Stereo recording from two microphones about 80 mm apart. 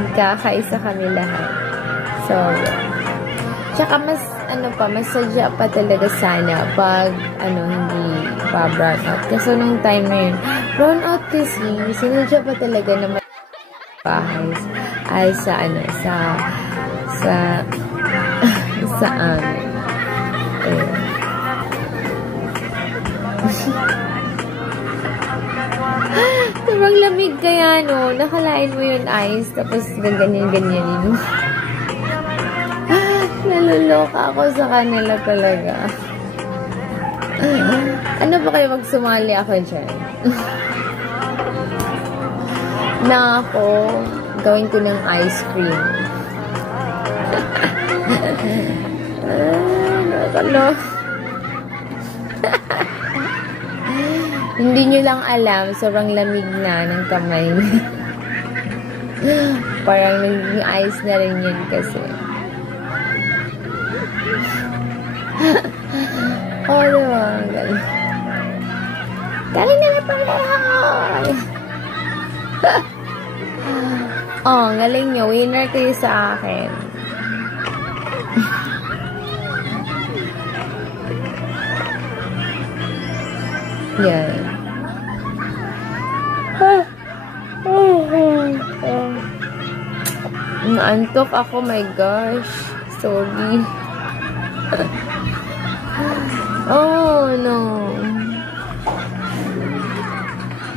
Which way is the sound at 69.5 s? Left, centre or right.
Right.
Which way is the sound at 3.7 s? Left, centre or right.
Right.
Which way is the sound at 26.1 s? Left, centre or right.
Right.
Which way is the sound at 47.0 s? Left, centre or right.
Centre.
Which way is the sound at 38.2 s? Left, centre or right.
Right.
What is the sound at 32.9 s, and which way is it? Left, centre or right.
A woman's voice, right.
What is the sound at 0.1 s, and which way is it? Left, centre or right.
A woman's voice, right.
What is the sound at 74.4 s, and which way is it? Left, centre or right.
A woman's voice, right.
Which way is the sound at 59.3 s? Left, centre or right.
Right.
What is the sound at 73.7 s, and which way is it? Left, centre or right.
Chuckle, right.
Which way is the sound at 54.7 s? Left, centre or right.
Right.